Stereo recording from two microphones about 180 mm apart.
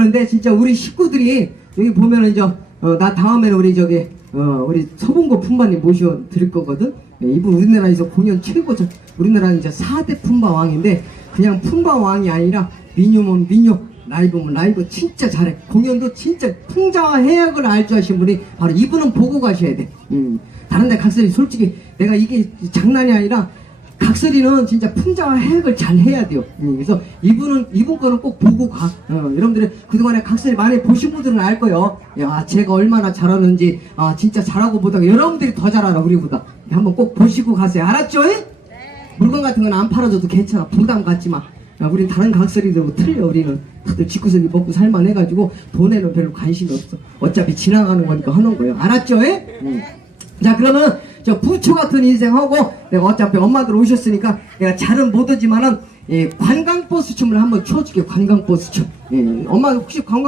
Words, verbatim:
그런데 진짜 우리 식구들이 여기 보면은 이제 어, 나 다음에는 우리 저기 어, 우리 서봉고 품바님 모셔 드릴 거거든. 네, 이분 우리나라에서 공연 최고, 저, 우리나라는 이제 사 대 품바 왕인데 그냥 품바 왕이 아니라 민요면 민요, 라이브면 라이브 진짜 잘해. 공연도 진짜 풍자와 해악을 알 줄 아시는 분이 바로 이분은 보고 가셔야 돼. 음. 다른데 각설이 솔직히 내가 이게 장난이 아니라 각설이는 진짜 풍자와 해악을 잘 해야 돼요. 음. 그래서 이분은 이분 거는 꼭 보고 가. 어, 여러분들이 그동안에 각설이 많이 보신 분들은 알 거예요. 야, 제가 얼마나 잘하는지, 아 진짜 잘하고 보다가 여러분들이 더 잘 알아 우리보다. 한번 꼭 보시고 가세요. 알았죠? 네. 물건 같은 건 안 팔아줘도 괜찮아. 부담 갖지 마. 야, 우린 다른 각설이들하고 틀려. 우리는 다들 집구석이 먹고 살만 해가지고 돈에는 별로 관심이 없어. 어차피 지나가는 거니까 하는 거예요. 알았죠? 네. 음. 자, 그러면 저 부처 같은 인생하고 내가 어차피 엄마들 오셨으니까 내가 잘은 못 오지만은 예, 관광버스 춤을 한번 춰줄게요. 관광버스 춤. 예, 엄마 혹시 관광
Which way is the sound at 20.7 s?
35° right (ahead or behind).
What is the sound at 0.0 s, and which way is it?
Speech, 35° right (ahead or behind).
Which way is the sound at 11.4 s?
35° right (ahead or behind).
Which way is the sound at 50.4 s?
35° right (ahead or behind).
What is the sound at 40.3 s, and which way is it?
A man's voice, 35° right (ahead or behind).